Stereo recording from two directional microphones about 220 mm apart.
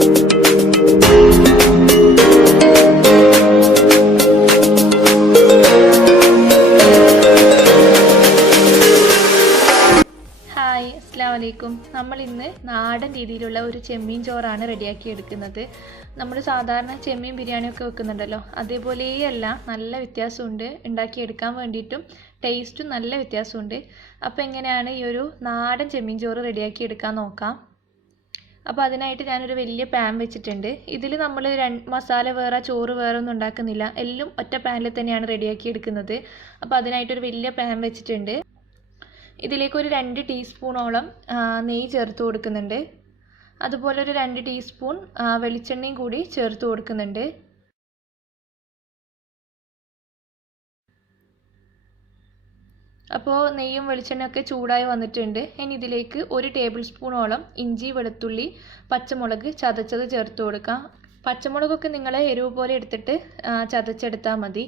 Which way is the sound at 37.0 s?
10° right (ahead or behind).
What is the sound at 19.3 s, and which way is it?
A woman's voice, 10° right (ahead or behind).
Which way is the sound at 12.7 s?
15° right (ahead or behind).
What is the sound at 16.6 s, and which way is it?
A woman's voice, 10° right (ahead or behind).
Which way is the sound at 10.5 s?
15° right (ahead or behind).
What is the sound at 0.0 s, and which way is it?
Music, centre (ahead or behind).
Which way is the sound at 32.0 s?
15° right (ahead or behind).